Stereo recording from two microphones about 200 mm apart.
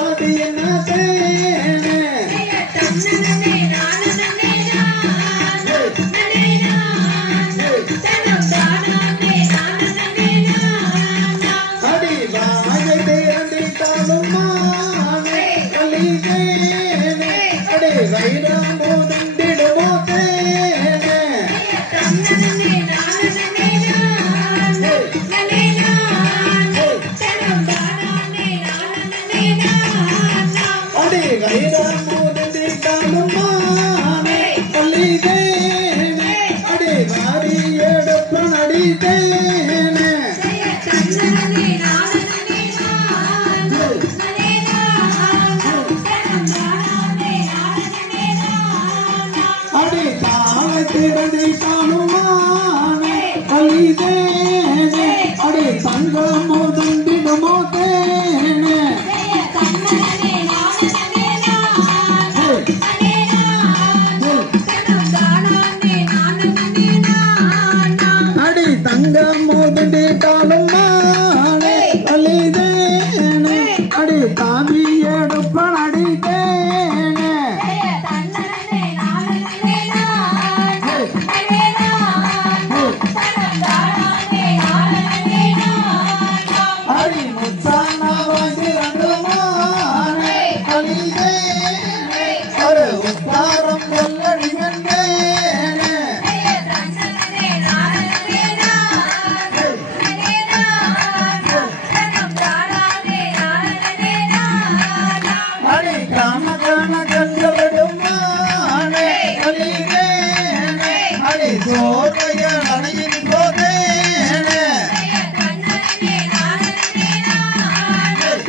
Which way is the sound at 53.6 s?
35° right (ahead or behind).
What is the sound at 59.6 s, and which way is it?
Music, 25° right (ahead or behind).